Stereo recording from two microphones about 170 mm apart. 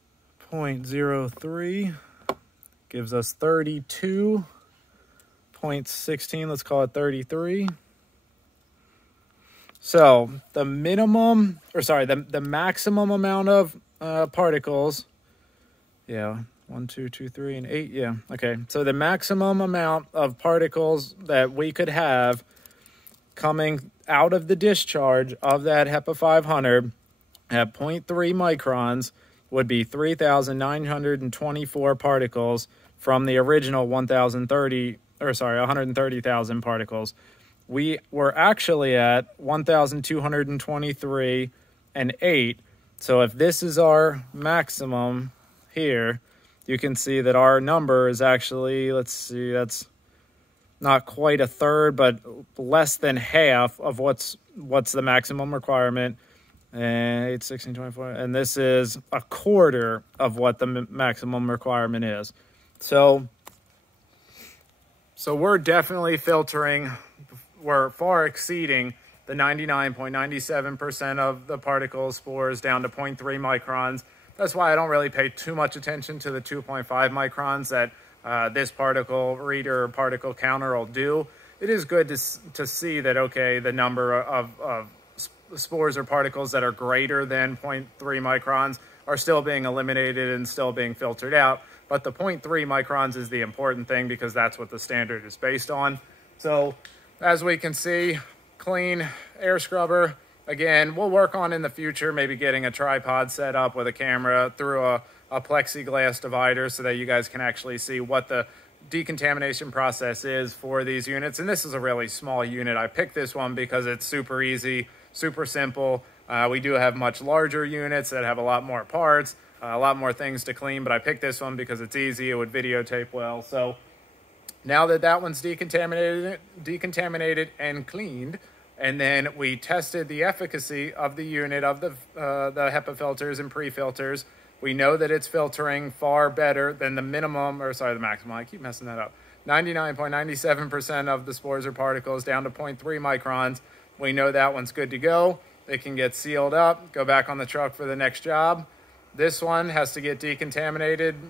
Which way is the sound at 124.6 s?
Centre (ahead or behind).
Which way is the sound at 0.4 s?
10° right (ahead or behind).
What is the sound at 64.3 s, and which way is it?
Sniff, 15° left (ahead or behind).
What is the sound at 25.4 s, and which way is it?
Speech, centre (ahead or behind).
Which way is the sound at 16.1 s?
5° left (ahead or behind).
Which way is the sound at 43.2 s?
Centre (ahead or behind).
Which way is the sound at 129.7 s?
Centre (ahead or behind).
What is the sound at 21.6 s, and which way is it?
Speech, centre (ahead or behind).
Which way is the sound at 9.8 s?
Centre (ahead or behind).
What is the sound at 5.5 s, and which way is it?
Speech, centre (ahead or behind).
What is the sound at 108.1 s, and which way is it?
Speech, 5° right (ahead or behind).